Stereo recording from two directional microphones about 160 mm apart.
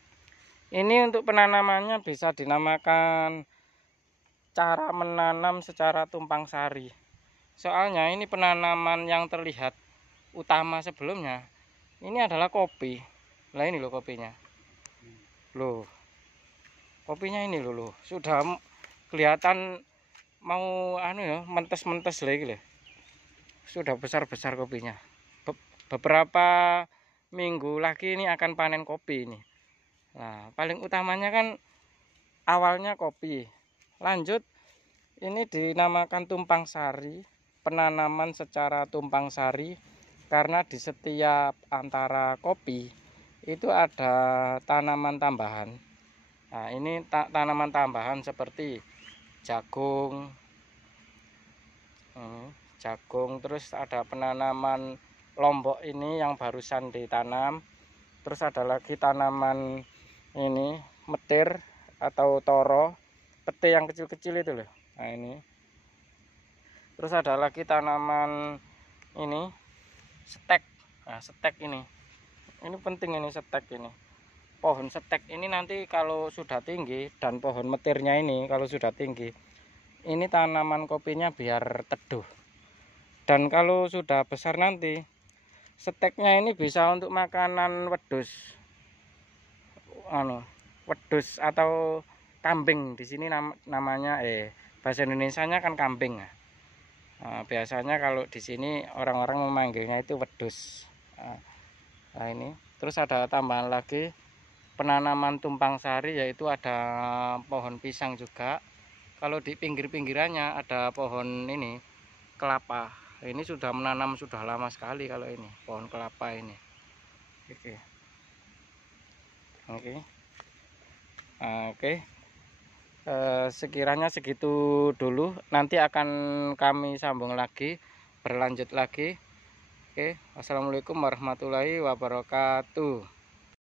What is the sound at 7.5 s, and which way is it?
Speech, 5° right (ahead or behind).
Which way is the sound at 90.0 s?
15° left (ahead or behind).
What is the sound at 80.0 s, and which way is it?
Speech, 35° left (ahead or behind).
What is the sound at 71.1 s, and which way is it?
Speech, centre (ahead or behind).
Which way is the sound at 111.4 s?
5° right (ahead or behind).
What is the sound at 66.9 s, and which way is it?
Speech, 15° left (ahead or behind).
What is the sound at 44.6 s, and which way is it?
A man's voice, 30° left (ahead or behind).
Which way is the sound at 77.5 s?
35° left (ahead or behind).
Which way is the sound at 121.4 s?
45° left (ahead or behind).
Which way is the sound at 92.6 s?
20° left (ahead or behind).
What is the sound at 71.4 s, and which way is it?
Speech, 15° left (ahead or behind).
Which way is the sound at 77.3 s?
20° left (ahead or behind).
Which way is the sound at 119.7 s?
30° left (ahead or behind).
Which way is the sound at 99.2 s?
25° left (ahead or behind).